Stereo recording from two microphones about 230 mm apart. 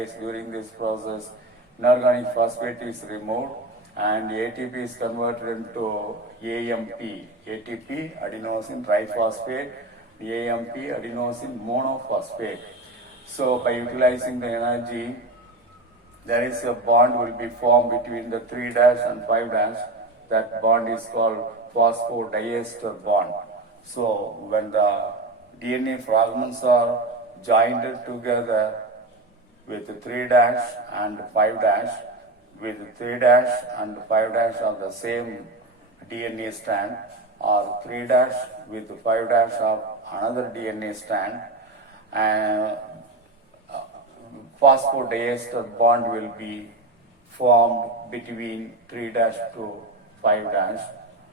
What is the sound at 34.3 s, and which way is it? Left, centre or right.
A man's voice, right.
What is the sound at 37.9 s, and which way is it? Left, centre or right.
A man's voice, right.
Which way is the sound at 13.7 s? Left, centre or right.
Right.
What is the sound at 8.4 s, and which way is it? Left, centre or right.
A man's voice, right.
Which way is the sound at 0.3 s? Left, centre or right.
Right.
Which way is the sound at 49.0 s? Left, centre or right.
Right.